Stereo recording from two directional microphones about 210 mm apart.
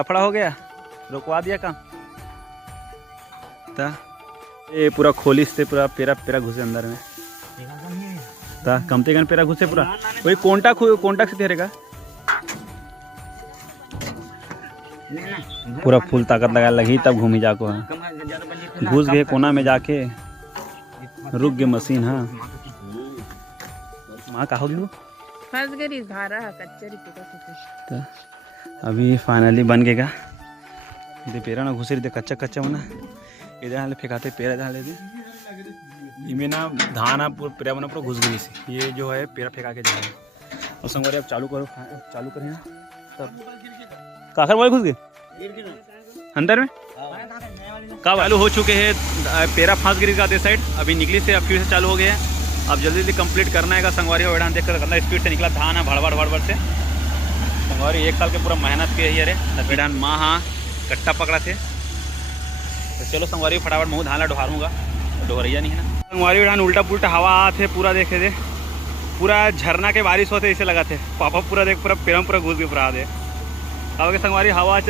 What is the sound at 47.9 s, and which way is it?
Speech, 5° left (ahead or behind).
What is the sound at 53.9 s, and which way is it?
Speech, 5° left (ahead or behind).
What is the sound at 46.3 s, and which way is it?
Speech, 5° left (ahead or behind).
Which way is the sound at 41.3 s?
25° left (ahead or behind).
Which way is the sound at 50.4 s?
35° right (ahead or behind).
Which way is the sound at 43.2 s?
25° left (ahead or behind).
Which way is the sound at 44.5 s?
5° right (ahead or behind).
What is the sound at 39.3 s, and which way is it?
Speech, 40° right (ahead or behind).